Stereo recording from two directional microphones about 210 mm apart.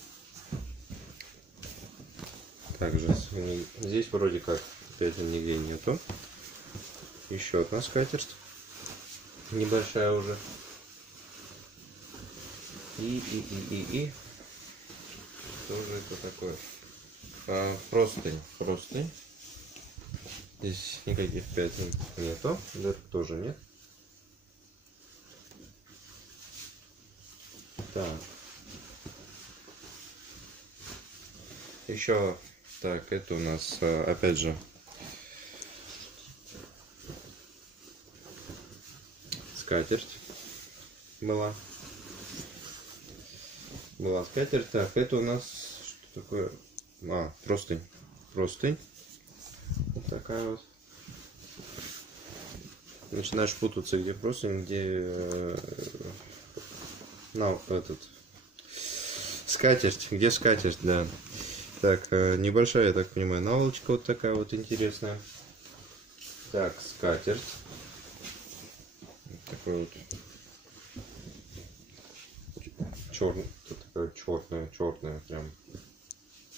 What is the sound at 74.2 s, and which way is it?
Speech, 20° right (ahead or behind).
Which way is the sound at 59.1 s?
30° right (ahead or behind).